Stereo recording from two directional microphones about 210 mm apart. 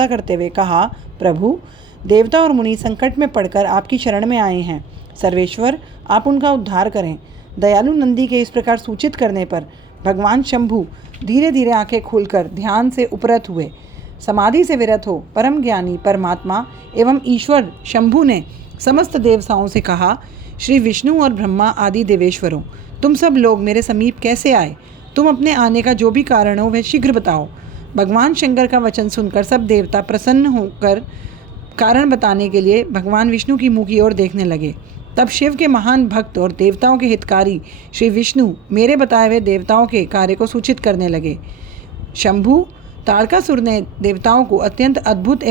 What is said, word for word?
करते हुए कहा, प्रभु, देवता और मुनि संकट में पड़कर आपकी शरण में आए हैं। सर्वेश्वर, आप उनका उद्धार करें। दयालु नंदी के इस प्रकार सूचित करने पर भगवान शंभु धीरे धीरे आंखें खोलकर ध्यान से उपरत हुए। समाधि से विरत हो परम ज्ञानी परमात्मा एवं ईश्वर शंभु ने समस्त देवताओं से कहा, श्री विष्णु और ब्रह्मा आदि देवेश्वरों, तुम सब लोग मेरे समीप कैसे आए? तुम अपने आने का जो भी कारण हो वह शीघ्र बताओ। भगवान शंकर का वचन सुनकर सब देवता प्रसन्न होकर कारण बताने के लिए भगवान विष्णु की मुँह की ओर देखने लगे। तब शिव के महान भक्त और देवताओं के हितकारी श्री विष्णु मेरे बताए हुए देवताओं के कार्य को सूचित करने लगे। शंभु ताड़कासुर ने देवताओं को अत्यंत अद्भुत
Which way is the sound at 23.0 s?
40° right (ahead or behind).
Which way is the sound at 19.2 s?
30° right (ahead or behind).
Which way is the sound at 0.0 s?
25° right (ahead or behind).